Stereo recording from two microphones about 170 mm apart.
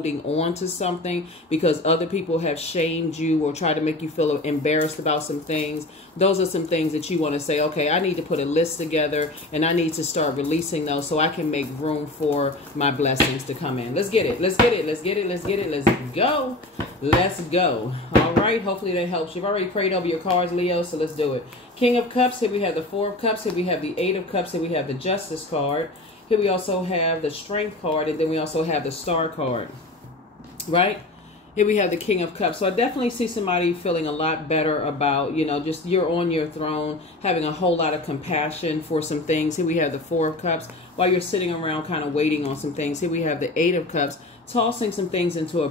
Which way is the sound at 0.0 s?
40° left (ahead or behind).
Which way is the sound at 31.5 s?
45° left (ahead or behind).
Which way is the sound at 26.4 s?
35° left (ahead or behind).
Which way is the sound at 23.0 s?
35° left (ahead or behind).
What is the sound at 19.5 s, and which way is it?
Speech, 35° left (ahead or behind).